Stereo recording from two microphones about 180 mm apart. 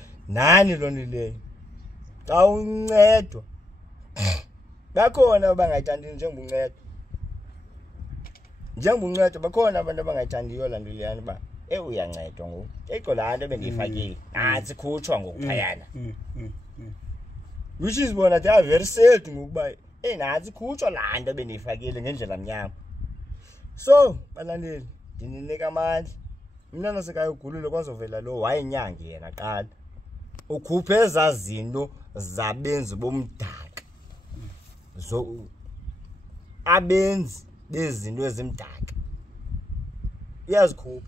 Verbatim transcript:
nani lona leyo xa uncedwa bakhona abangayithandi njengobuncedwa njengobuncedwa bakhona abantu abangayithandiyo la nto leyana ba eh uyancedwa ngoku eko la nto bendiyifakile nansi khutshwa ngokuphayana which is bona they are very sad ngokuba eh nansi khutshwa la nto bendiyifakile ngendlela mnyama. So balandeli ndininika amandla mina nasekayo ugulule kwazovela lo wayenyange yena qala ukhuphe ezazinto zabenzi bomdaka zo abenzi bezinto ezimdaka uyazikhupha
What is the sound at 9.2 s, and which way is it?
Speech, 15° right (ahead or behind).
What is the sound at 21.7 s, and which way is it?
Speech, 15° left (ahead or behind).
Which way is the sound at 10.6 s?
15° right (ahead or behind).